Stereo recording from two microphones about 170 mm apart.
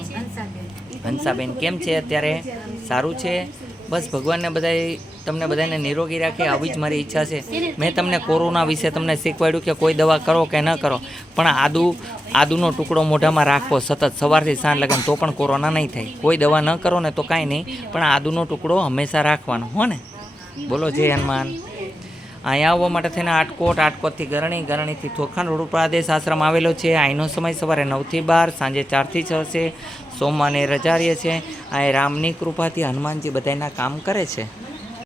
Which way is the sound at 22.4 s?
Centre (ahead or behind).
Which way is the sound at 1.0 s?
Centre (ahead or behind).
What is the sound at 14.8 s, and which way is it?
Speech, 20° left (ahead or behind).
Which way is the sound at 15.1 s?
5° left (ahead or behind).